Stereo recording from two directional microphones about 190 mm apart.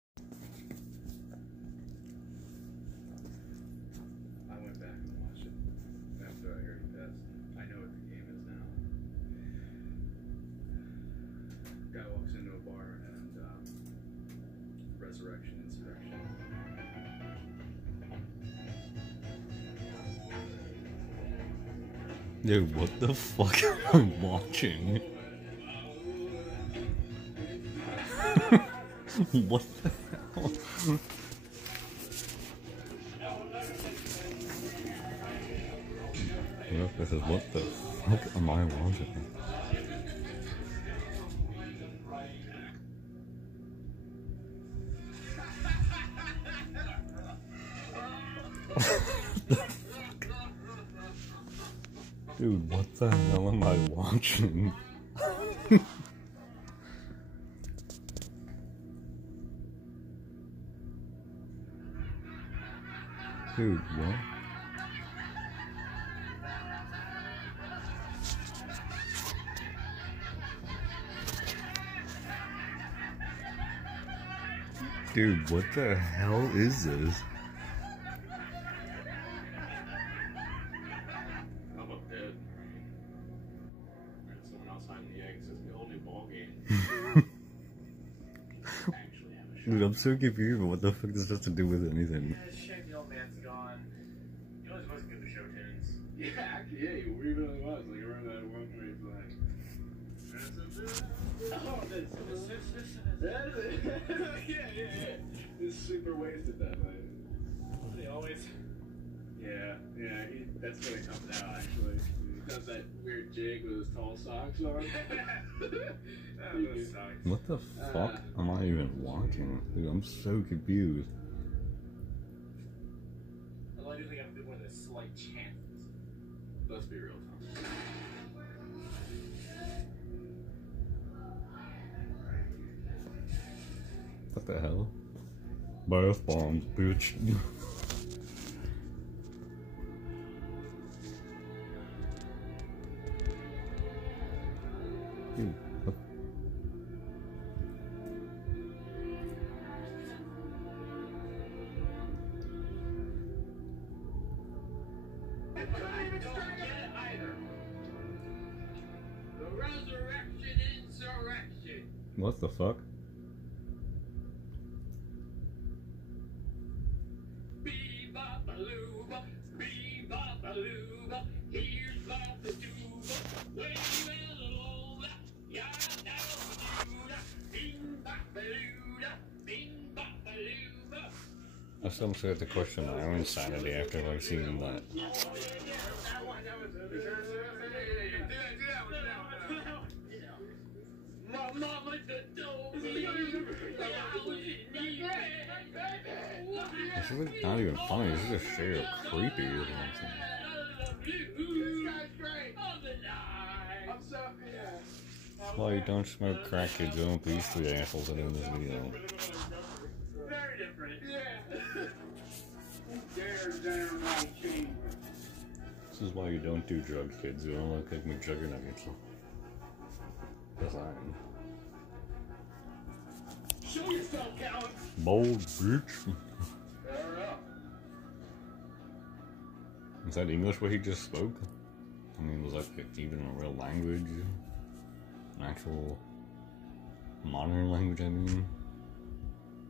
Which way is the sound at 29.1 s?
Centre (ahead or behind).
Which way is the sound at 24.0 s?
Centre (ahead or behind).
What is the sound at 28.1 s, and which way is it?
Music, centre (ahead or behind).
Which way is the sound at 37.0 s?
10° left (ahead or behind).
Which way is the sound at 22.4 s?
Centre (ahead or behind).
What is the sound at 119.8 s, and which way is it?
Speech, 20° left (ahead or behind).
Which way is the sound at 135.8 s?
20° left (ahead or behind).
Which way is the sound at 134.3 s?
20° left (ahead or behind).